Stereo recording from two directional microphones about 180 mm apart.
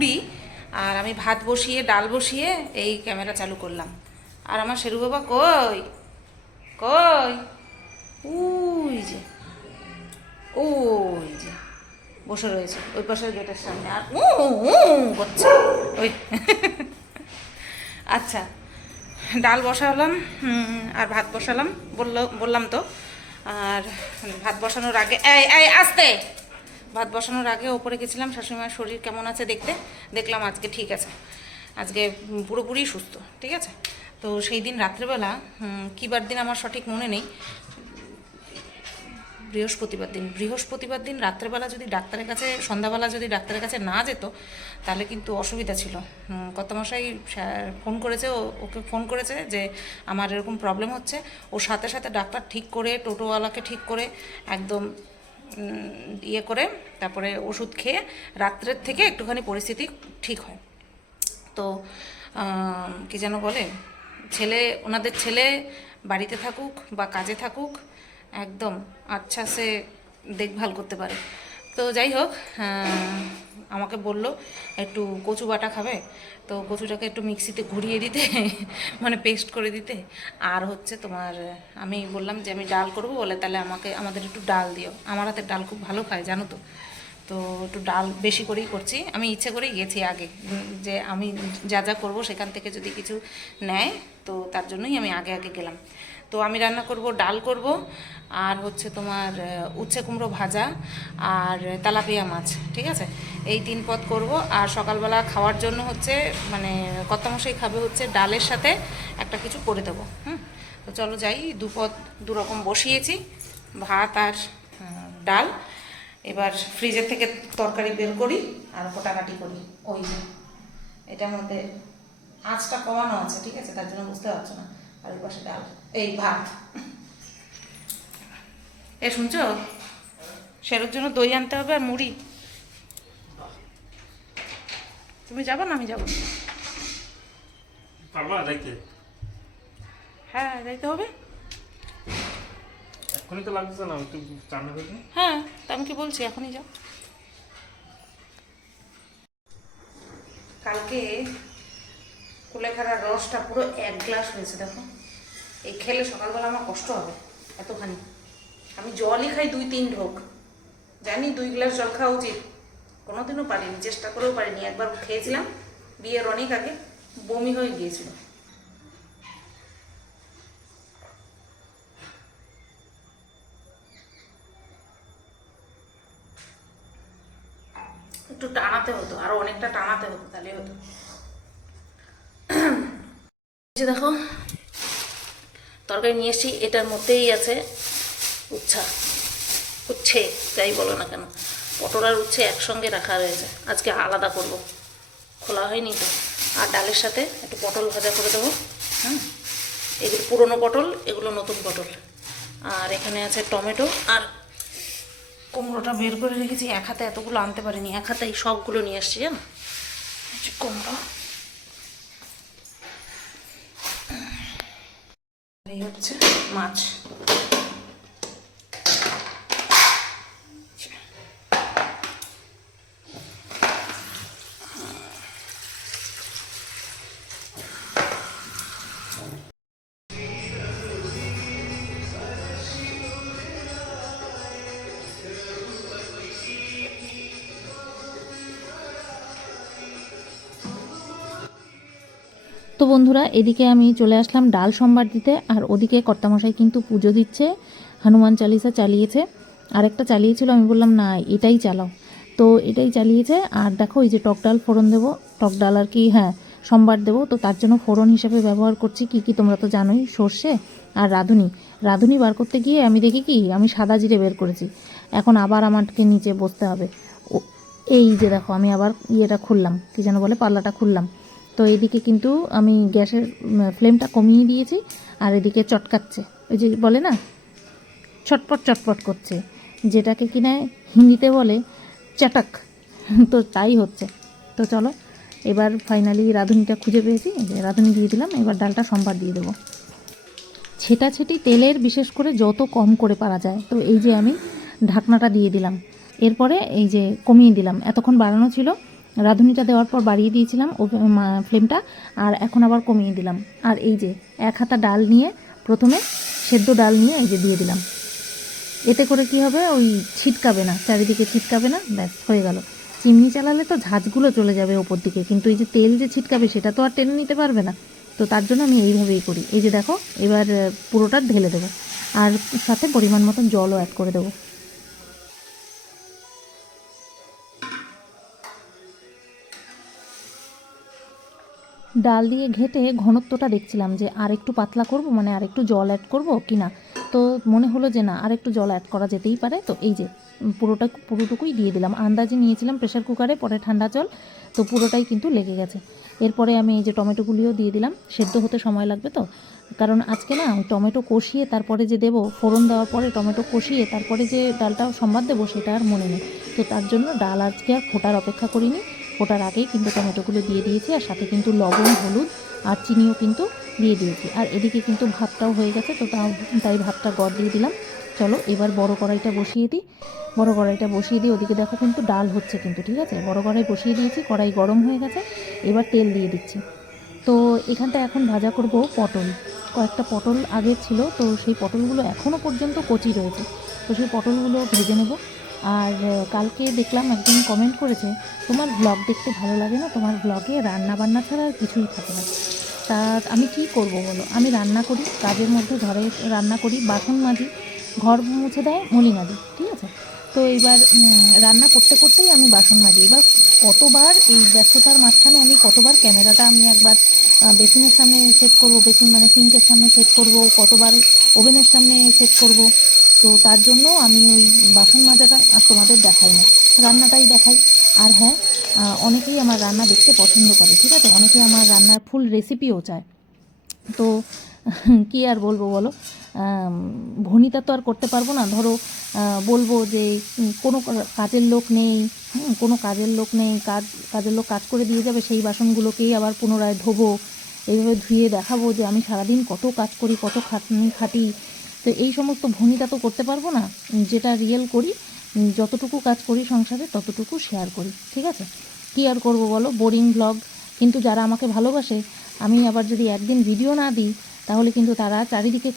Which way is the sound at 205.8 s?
10° left (ahead or behind).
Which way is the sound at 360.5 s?
25° left (ahead or behind).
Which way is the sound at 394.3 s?
20° left (ahead or behind).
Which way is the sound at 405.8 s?
15° left (ahead or behind).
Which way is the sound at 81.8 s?
Centre (ahead or behind).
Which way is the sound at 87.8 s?
Centre (ahead or behind).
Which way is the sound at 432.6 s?
15° left (ahead or behind).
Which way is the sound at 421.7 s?
15° left (ahead or behind).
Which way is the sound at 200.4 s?
5° left (ahead or behind).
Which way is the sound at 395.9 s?
20° left (ahead or behind).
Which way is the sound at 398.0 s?
10° left (ahead or behind).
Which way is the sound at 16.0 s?
Centre (ahead or behind).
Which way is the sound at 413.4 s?
20° left (ahead or behind).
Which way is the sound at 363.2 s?
20° left (ahead or behind).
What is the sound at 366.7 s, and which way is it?
Speech, 20° left (ahead or behind).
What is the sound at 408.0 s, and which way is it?
Speech, 15° left (ahead or behind).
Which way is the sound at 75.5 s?
Centre (ahead or behind).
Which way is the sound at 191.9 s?
Centre (ahead or behind).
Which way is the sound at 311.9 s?
15° left (ahead or behind).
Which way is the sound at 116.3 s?
Centre (ahead or behind).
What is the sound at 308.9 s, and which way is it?
A woman's voice, 15° left (ahead or behind).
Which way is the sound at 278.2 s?
15° left (ahead or behind).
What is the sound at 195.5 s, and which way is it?
Speech, 5° left (ahead or behind).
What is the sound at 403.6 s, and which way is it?
Speech, 15° left (ahead or behind).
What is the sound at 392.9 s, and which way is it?
Speech, 15° left (ahead or behind).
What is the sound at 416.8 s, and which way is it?
Speech, 20° left (ahead or behind).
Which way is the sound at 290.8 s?
25° left (ahead or behind).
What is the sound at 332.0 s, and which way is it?
A woman's voice, 20° left (ahead or behind).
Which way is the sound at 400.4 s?
15° left (ahead or behind).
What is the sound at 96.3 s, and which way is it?
A woman's voice, 5° right (ahead or behind).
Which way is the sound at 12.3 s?
25° left (ahead or behind).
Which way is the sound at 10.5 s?
20° left (ahead or behind).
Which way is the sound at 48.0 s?
Centre (ahead or behind).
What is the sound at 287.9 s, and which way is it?
Speech, 20° left (ahead or behind).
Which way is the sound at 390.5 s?
15° left (ahead or behind).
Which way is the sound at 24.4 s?
Centre (ahead or behind).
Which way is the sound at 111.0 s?
Centre (ahead or behind).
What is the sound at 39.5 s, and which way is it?
A woman's voice, centre (ahead or behind).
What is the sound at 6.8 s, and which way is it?
A child's voice, 15° right (ahead or behind).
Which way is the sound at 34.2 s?
5° right (ahead or behind).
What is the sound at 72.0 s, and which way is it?
A woman's voice, centre (ahead or behind).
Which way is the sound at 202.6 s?
Centre (ahead or behind).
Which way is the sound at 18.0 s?
5° right (ahead or behind).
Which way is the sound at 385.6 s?
25° left (ahead or behind).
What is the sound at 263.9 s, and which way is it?
Speech, 20° left (ahead or behind).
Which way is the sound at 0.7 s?
Centre (ahead or behind).